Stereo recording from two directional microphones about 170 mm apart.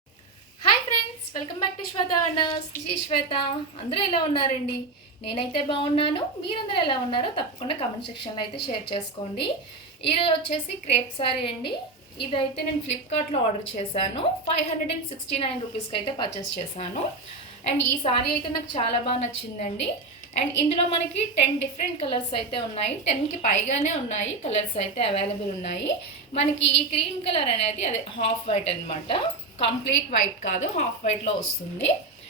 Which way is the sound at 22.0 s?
30° left (ahead or behind).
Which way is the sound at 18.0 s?
35° left (ahead or behind).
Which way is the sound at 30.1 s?
45° left (ahead or behind).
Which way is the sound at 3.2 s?
35° left (ahead or behind).